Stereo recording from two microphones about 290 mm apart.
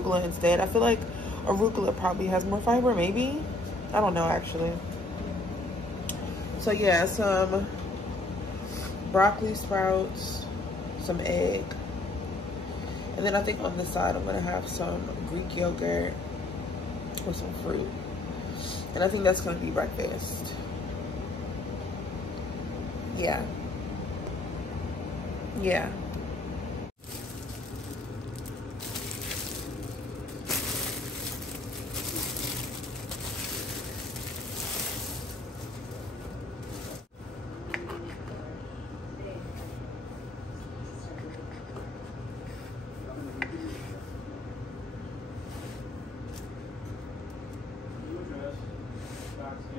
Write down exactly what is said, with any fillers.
arugula instead. I feel like arugula probably has more fiber, maybe. I don't know, actually. So yeah, some broccoli sprouts, some egg. And then I think on the side, I'm gonna have some Greek yogurt with some fruit. And I think that's gonna be breakfast. Yeah. Yeah.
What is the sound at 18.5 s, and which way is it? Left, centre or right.
A man's voice, centre.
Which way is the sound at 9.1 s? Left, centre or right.
Centre.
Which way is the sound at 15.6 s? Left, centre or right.
Centre.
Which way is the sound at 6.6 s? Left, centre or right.
Centre.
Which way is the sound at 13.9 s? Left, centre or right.
Centre.